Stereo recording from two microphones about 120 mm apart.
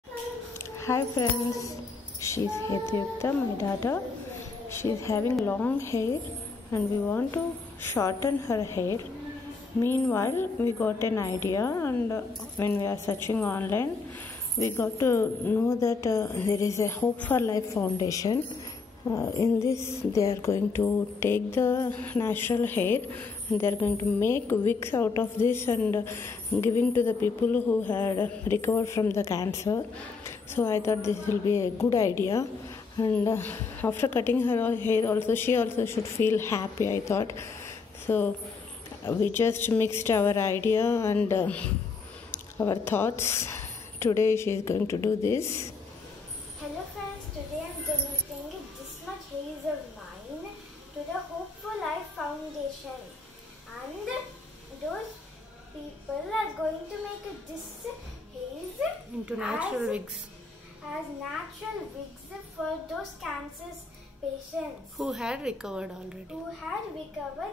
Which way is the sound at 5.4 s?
15° left (ahead or behind).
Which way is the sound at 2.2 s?
25° left (ahead or behind).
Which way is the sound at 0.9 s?
20° left (ahead or behind).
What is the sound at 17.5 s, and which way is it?
A woman's voice, 25° left (ahead or behind).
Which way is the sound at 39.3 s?
20° left (ahead or behind).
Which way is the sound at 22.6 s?
15° left (ahead or behind).